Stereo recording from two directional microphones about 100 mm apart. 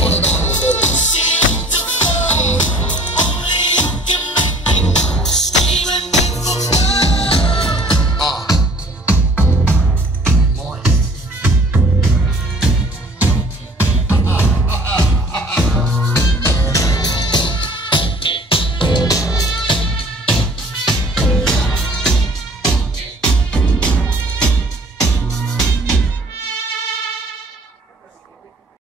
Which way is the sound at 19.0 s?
35° left (ahead or behind).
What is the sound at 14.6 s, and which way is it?
Music, 15° left (ahead or behind).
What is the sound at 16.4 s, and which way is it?
Music, 30° left (ahead or behind).